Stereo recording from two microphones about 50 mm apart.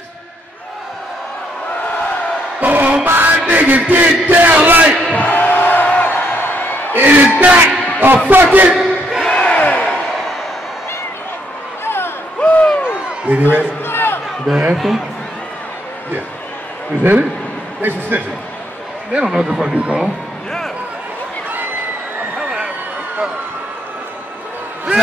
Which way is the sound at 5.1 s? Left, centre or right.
Left.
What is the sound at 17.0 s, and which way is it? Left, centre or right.
A man's voice, right.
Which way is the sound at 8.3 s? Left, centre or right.
Right.